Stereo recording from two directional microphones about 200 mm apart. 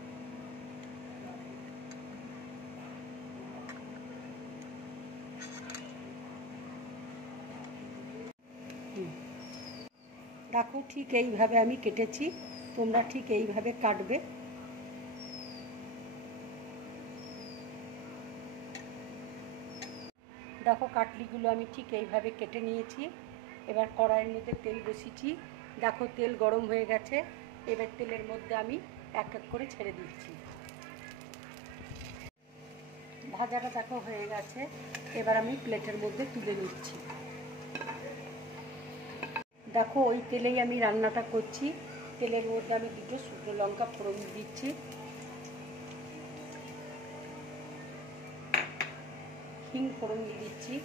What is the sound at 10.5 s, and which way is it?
A woman's voice, 35° right (ahead or behind).